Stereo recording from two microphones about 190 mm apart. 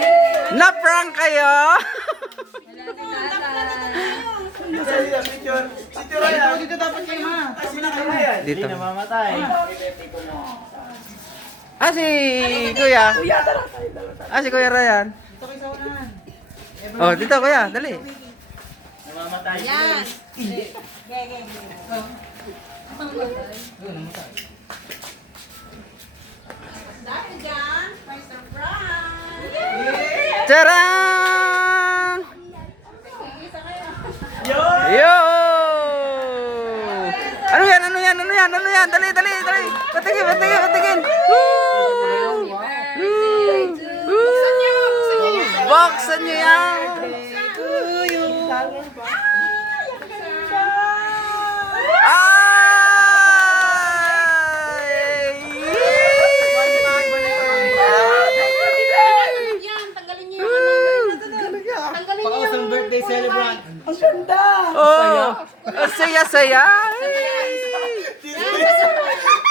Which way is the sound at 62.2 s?
25° left (ahead or behind).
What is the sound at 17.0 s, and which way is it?
Speech, 5° left (ahead or behind).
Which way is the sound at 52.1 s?
10° left (ahead or behind).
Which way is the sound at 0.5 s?
Centre (ahead or behind).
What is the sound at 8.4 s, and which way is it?
Speech, centre (ahead or behind).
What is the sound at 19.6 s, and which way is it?
Speech, 30° right (ahead or behind).